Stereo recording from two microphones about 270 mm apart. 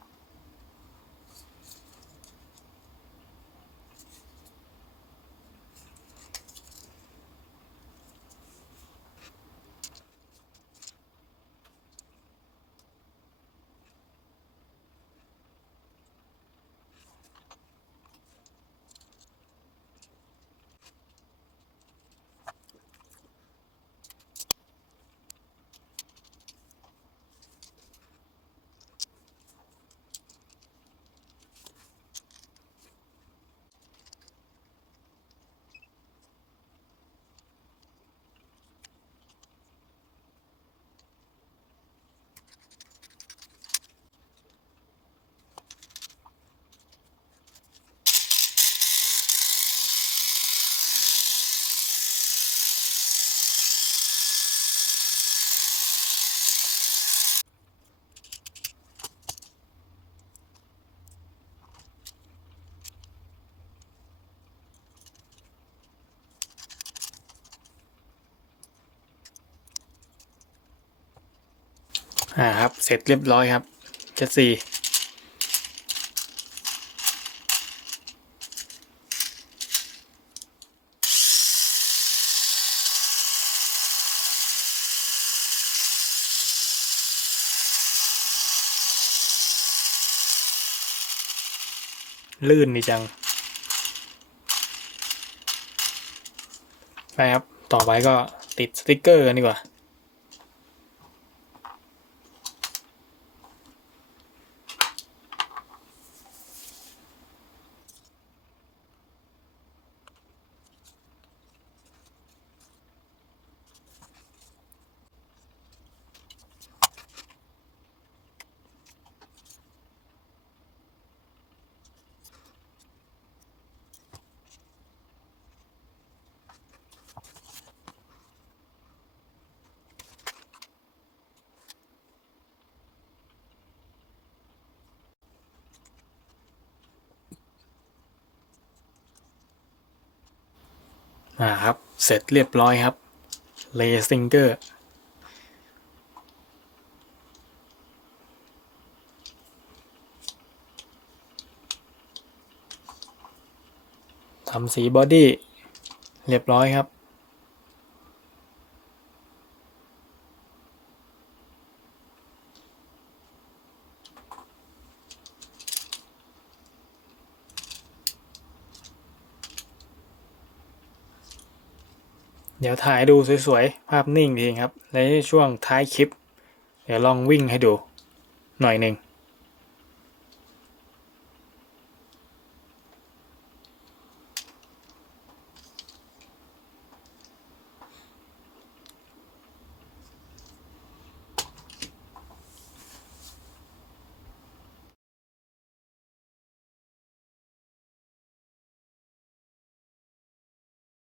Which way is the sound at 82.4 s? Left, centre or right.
Centre.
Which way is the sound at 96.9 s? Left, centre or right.
Centre.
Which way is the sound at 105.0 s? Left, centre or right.
Left.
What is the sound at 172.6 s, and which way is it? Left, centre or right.
Speech, left.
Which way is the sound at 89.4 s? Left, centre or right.
Centre.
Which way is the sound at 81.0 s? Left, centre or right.
Centre.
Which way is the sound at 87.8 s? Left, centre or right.
Centre.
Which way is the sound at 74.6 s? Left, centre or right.
Centre.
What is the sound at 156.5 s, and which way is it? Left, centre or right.
Speech, left.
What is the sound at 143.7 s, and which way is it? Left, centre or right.
Speech, left.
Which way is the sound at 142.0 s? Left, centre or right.
Centre.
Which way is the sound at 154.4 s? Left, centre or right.
Centre.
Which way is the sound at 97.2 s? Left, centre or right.
Left.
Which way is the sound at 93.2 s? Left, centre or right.
Centre.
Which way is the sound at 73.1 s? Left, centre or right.
Centre.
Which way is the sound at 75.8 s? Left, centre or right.
Centre.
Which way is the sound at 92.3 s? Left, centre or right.
Left.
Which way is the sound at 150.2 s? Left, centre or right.
Centre.